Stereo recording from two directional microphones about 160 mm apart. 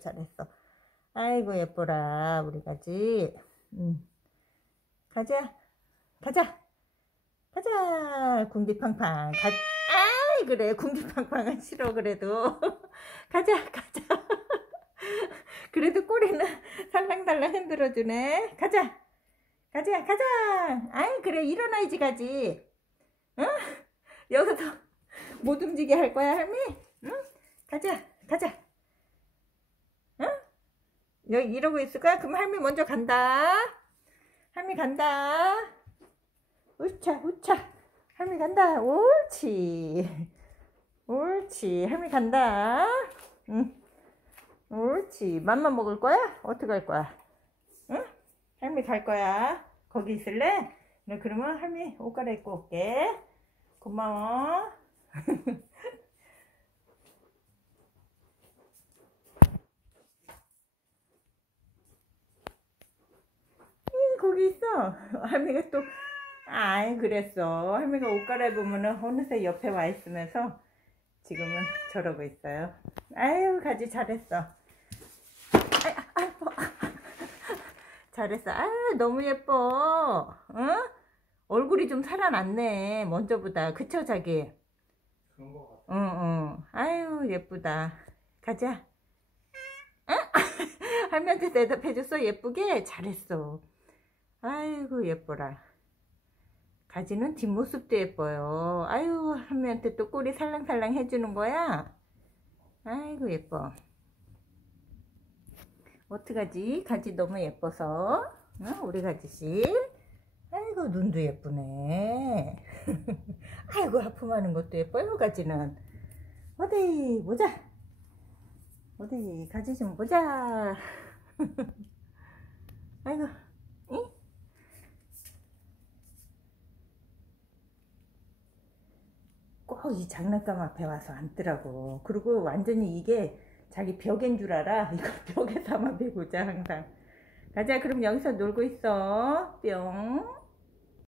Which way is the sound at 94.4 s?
5° right (ahead or behind).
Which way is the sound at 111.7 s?
35° right (ahead or behind).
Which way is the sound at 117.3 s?
20° right (ahead or behind).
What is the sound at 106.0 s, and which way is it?
Speech, centre (ahead or behind).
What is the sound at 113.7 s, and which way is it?
A woman's voice, 25° right (ahead or behind).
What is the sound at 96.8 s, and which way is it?
Speech, 5° right (ahead or behind).